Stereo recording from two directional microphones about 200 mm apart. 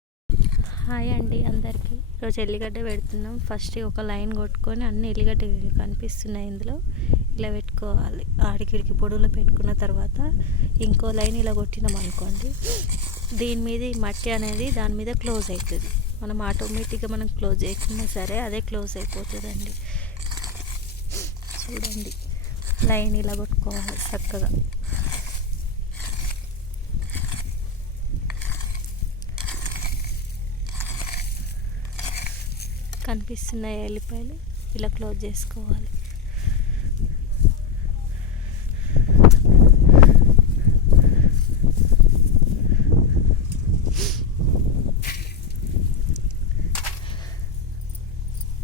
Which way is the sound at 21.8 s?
50° left (ahead or behind).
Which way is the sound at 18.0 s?
10° left (ahead or behind).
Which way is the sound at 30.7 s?
10° left (ahead or behind).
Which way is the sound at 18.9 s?
10° right (ahead or behind).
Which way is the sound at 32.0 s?
30° left (ahead or behind).